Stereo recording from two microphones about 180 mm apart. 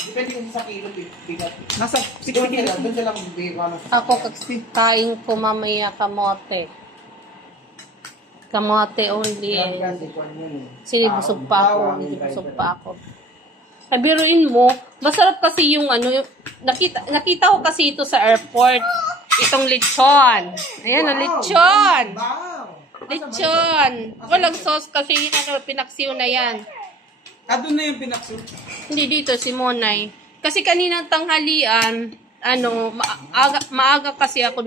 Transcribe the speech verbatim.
Depende kasi sa kilo, bigat. Nasa sixty kilos. Doon sila mag-biwan. Ako kain ko mamaya kamote. Kamote only. Sige, busog pa ako. Hindi busog pa ako. Ay, biruin mo, masarap kasi yung ano, nakita, nakita ko kasi ito sa airport. Itong lechon. Ayan, wow, lechon. Wow. Lechon. Walang sauce kasi yun, ano, pinaksiw na yan. Ah, doon na yung pinaksiw? Hindi dito, si Monay. Kasi kaninang tanghalian, ano, maaga, maaga kasi ako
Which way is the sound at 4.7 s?
20° right (ahead or behind).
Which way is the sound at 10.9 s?
20° right (ahead or behind).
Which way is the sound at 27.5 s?
65° left (ahead or behind).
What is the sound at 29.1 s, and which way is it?
A woman's voice, 20° left (ahead or behind).